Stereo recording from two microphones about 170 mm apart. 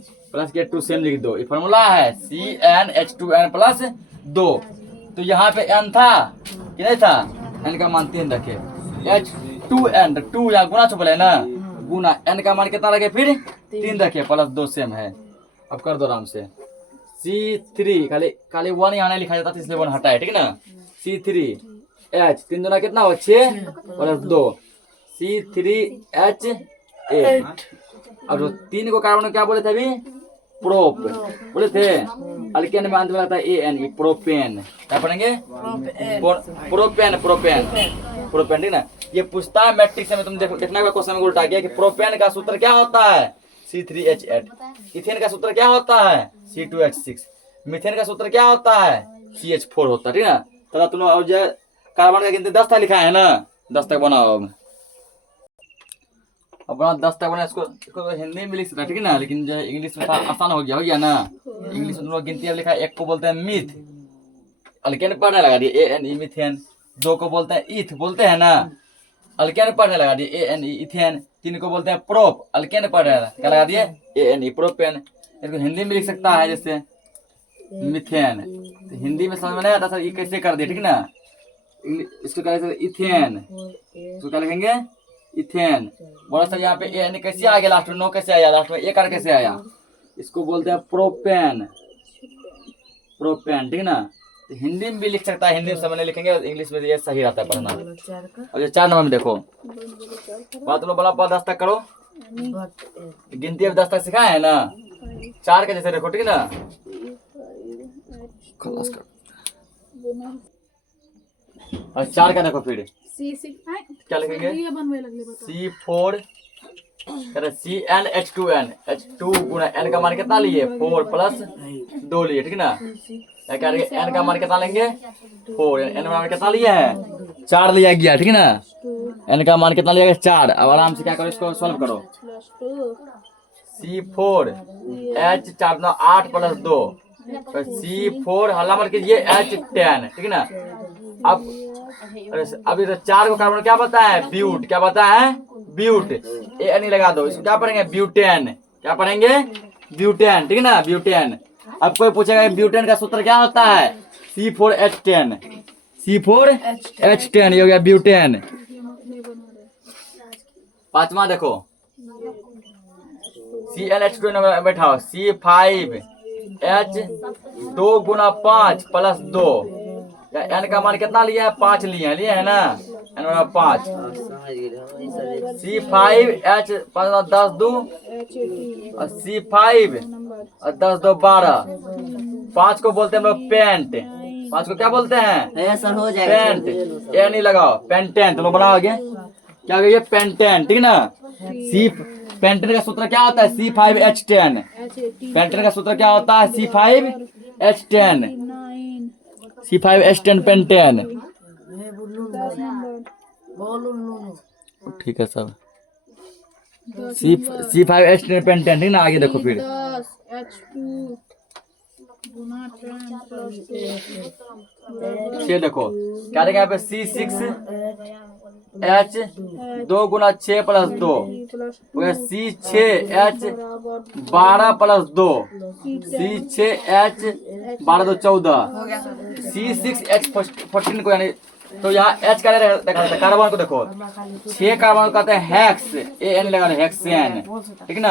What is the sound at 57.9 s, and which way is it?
A man's voice, 15° right (ahead or behind).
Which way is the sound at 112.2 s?
35° left (ahead or behind).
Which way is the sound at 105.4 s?
5° right (ahead or behind).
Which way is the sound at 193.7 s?
30° left (ahead or behind).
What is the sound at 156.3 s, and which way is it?
Speech, 65° left (ahead or behind).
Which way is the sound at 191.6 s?
50° left (ahead or behind).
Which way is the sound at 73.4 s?
25° right (ahead or behind).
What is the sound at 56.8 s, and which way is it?
Speech, 15° left (ahead or behind).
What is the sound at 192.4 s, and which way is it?
Speech, 35° left (ahead or behind).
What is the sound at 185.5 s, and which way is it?
Speech, 30° right (ahead or behind).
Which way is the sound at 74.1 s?
40° right (ahead or behind).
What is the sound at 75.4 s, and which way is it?
Speech, 20° right (ahead or behind).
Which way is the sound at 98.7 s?
25° right (ahead or behind).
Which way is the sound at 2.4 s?
15° right (ahead or behind).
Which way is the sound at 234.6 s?
Centre (ahead or behind).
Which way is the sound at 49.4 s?
40° right (ahead or behind).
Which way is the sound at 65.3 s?
45° right (ahead or behind).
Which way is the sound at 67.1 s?
25° right (ahead or behind).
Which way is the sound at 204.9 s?
40° left (ahead or behind).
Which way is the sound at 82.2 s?
15° right (ahead or behind).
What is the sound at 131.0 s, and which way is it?
Speech, 40° left (ahead or behind).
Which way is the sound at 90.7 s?
15° right (ahead or behind).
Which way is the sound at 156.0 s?
45° left (ahead or behind).